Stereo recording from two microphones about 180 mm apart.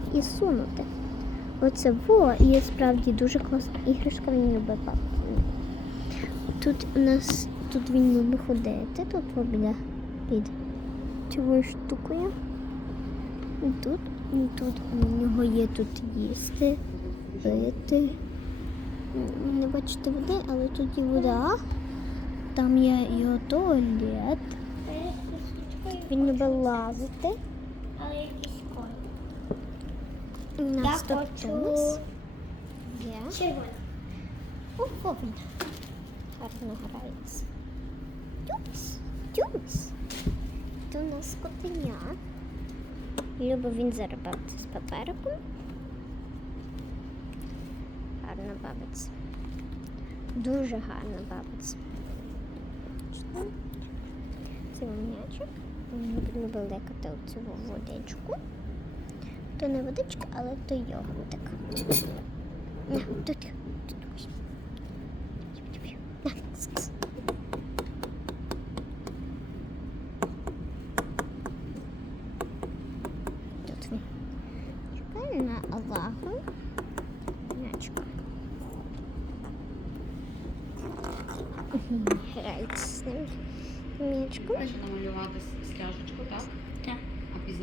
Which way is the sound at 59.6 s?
5° left (ahead or behind).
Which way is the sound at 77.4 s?
35° left (ahead or behind).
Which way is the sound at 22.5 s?
30° left (ahead or behind).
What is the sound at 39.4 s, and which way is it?
Speech, 10° right (ahead or behind).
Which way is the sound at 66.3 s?
5° right (ahead or behind).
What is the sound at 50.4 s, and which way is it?
A woman's voice, centre (ahead or behind).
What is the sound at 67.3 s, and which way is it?
Hammer, 5° right (ahead or behind).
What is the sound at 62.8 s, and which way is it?
A woman's voice, centre (ahead or behind).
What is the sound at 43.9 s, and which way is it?
A woman's voice, 5° right (ahead or behind).